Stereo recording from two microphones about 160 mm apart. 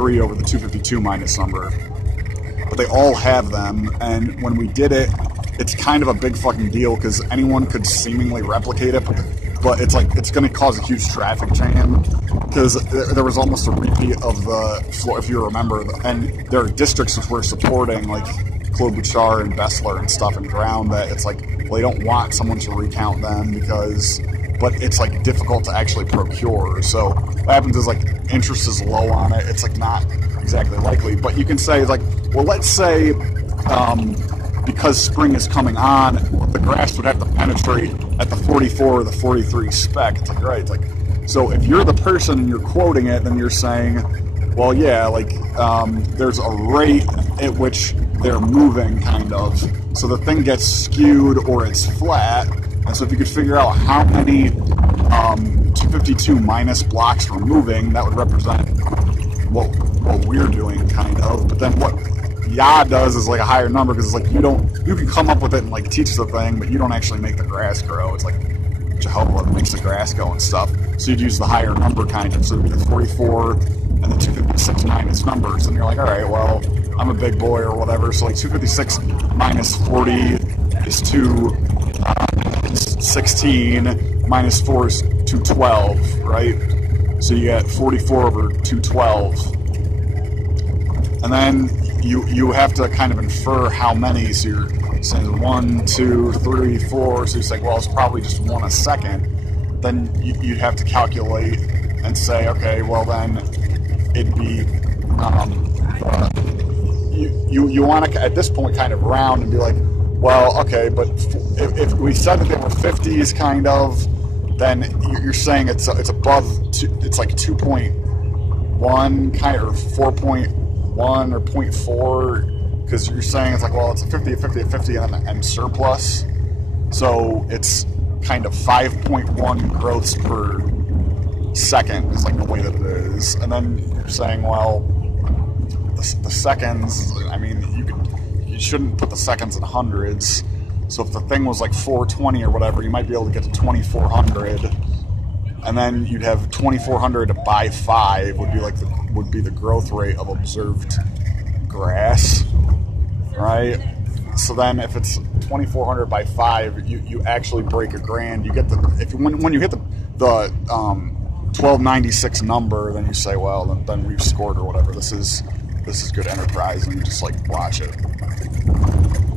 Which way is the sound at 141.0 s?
5° left (ahead or behind).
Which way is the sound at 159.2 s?
20° left (ahead or behind).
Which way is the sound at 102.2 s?
5° left (ahead or behind).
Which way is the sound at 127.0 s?
5° left (ahead or behind).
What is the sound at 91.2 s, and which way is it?
A man's voice, 5° left (ahead or behind).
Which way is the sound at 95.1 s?
Centre (ahead or behind).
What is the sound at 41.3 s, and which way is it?
Speech, 10° left (ahead or behind).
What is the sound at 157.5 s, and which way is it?
Speech, 10° left (ahead or behind).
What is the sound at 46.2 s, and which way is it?
Speech, 15° left (ahead or behind).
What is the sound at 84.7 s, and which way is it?
Speech, 10° left (ahead or behind).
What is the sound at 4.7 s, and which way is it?
A man's voice, 20° left (ahead or behind).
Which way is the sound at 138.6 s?
10° left (ahead or behind).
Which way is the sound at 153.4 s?
Centre (ahead or behind).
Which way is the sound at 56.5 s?
10° left (ahead or behind).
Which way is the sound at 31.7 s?
Centre (ahead or behind).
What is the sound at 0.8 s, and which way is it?
A man's voice, 10° left (ahead or behind).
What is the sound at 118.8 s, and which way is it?
Speech, 10° left (ahead or behind).